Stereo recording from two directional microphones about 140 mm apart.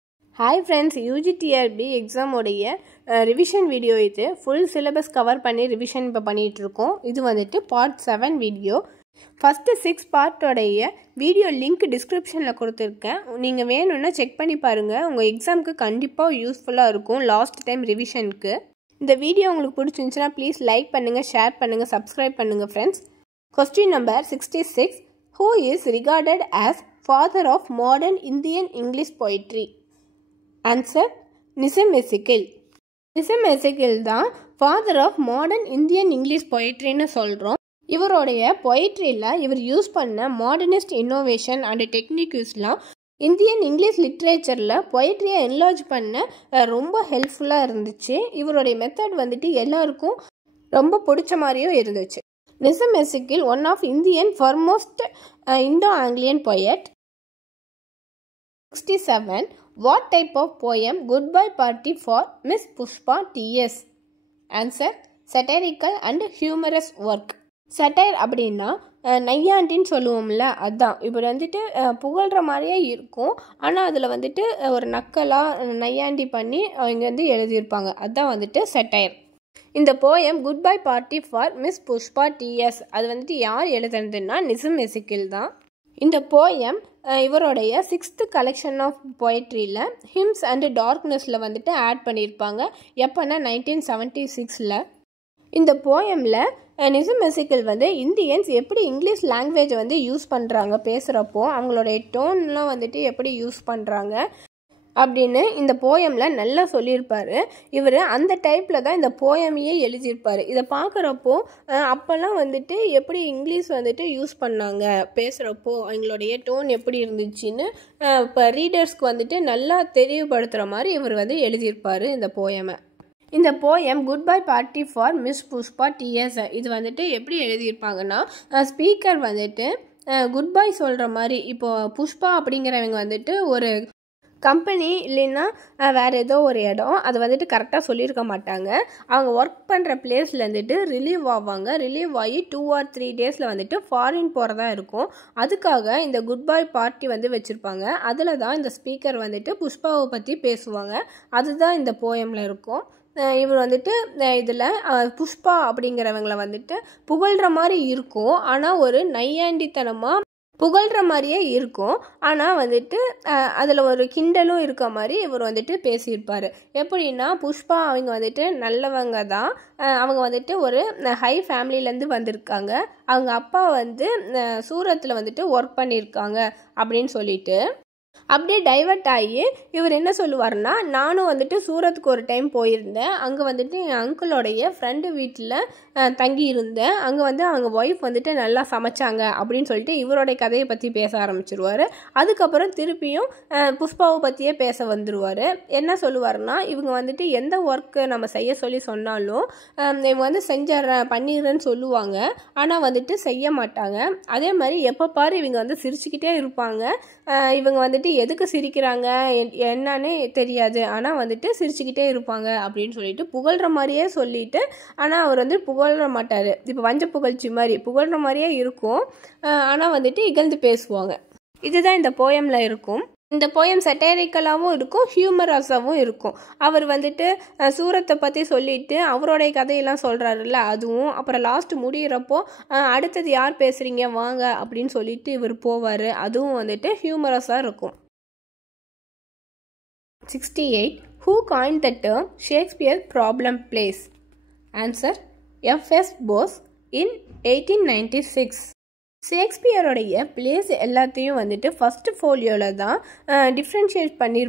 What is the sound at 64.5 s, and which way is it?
A woman's voice, 35° right (ahead or behind).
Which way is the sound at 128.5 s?
25° right (ahead or behind).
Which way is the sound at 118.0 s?
45° right (ahead or behind).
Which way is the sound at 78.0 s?
40° right (ahead or behind).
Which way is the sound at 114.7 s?
65° right (ahead or behind).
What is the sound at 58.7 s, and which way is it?
A woman's voice, 25° right (ahead or behind).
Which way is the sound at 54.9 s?
25° right (ahead or behind).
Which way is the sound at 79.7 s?
20° right (ahead or behind).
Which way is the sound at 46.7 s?
25° right (ahead or behind).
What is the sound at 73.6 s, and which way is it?
A woman's voice, centre (ahead or behind).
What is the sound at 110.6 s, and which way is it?
A woman's voice, 15° right (ahead or behind).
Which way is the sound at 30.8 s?
30° right (ahead or behind).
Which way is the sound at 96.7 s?
40° right (ahead or behind).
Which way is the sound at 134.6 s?
15° right (ahead or behind).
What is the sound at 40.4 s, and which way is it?
Speech, 35° right (ahead or behind).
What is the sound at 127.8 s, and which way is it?
A woman's voice, 40° right (ahead or behind).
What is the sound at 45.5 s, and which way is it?
A woman's voice, 50° right (ahead or behind).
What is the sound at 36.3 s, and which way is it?
Speech, 65° right (ahead or behind).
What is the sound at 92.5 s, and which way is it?
A woman's voice, 40° right (ahead or behind).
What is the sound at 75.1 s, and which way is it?
A woman's voice, 30° right (ahead or behind).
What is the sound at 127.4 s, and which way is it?
A woman's voice, 65° right (ahead or behind).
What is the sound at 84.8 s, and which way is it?
A woman's voice, 30° right (ahead or behind).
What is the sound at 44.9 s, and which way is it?
Speech, 25° right (ahead or behind).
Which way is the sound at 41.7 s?
65° right (ahead or behind).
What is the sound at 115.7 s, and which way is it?
A woman's voice, 60° right (ahead or behind).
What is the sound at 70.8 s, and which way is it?
A woman's voice, 15° right (ahead or behind).